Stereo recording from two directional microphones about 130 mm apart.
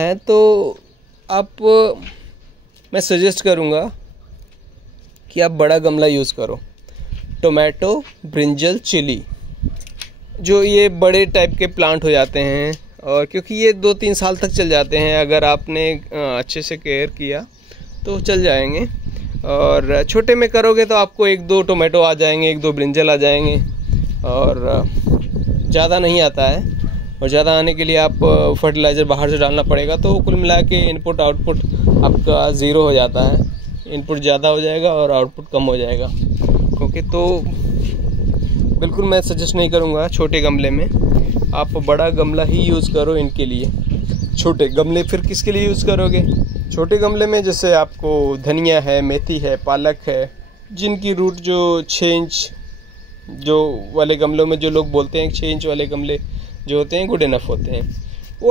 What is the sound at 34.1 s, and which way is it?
A man's voice, 55° right (ahead or behind).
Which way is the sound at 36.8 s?
20° right (ahead or behind).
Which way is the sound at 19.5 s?
10° right (ahead or behind).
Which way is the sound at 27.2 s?
40° right (ahead or behind).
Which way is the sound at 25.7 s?
45° right (ahead or behind).